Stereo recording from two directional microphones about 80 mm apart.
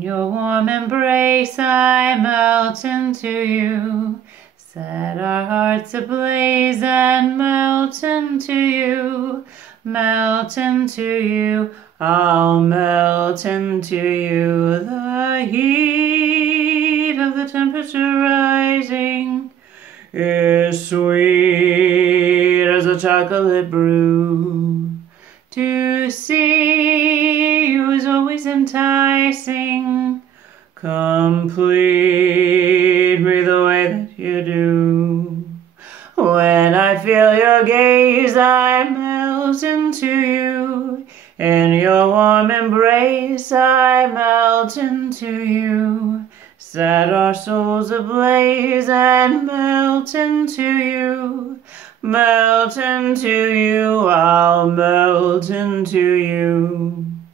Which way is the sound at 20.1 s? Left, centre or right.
Centre.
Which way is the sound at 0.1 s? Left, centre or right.
Right.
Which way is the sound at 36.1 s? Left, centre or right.
Right.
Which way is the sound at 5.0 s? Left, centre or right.
Right.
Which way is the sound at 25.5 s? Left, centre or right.
Right.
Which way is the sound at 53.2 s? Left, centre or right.
Centre.